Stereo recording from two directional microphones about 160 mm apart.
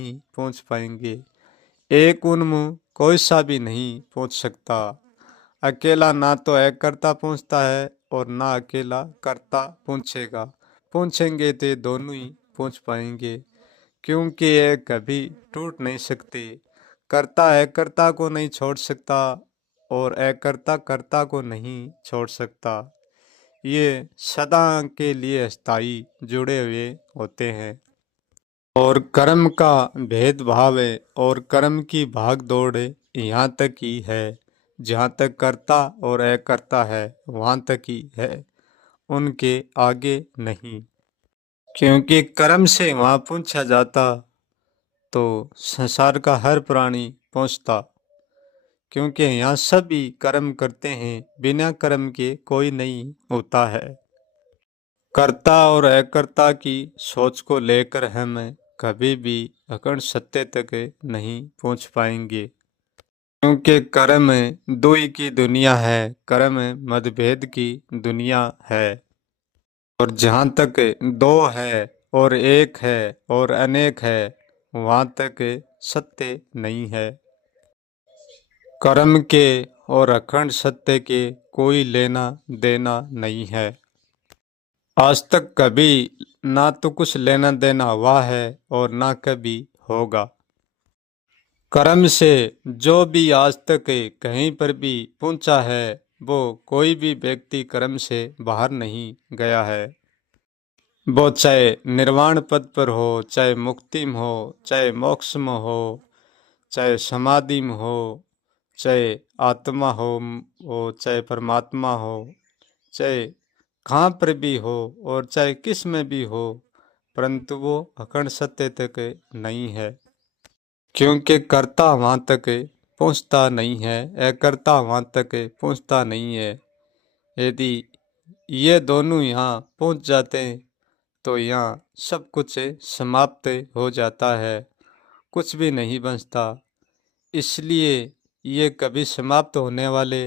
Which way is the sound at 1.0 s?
35° left (ahead or behind).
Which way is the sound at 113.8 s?
30° left (ahead or behind).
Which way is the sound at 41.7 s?
50° left (ahead or behind).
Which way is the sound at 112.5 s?
30° left (ahead or behind).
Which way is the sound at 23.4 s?
35° left (ahead or behind).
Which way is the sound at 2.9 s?
30° left (ahead or behind).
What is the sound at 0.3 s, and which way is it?
Speech, 35° left (ahead or behind).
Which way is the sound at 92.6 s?
30° left (ahead or behind).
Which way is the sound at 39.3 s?
40° left (ahead or behind).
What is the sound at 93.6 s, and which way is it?
Speech, 35° left (ahead or behind).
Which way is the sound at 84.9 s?
35° left (ahead or behind).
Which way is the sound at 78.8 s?
40° left (ahead or behind).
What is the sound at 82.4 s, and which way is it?
Speech, 25° left (ahead or behind).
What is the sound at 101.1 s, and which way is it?
A man's voice, 35° left (ahead or behind).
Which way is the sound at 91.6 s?
40° left (ahead or behind).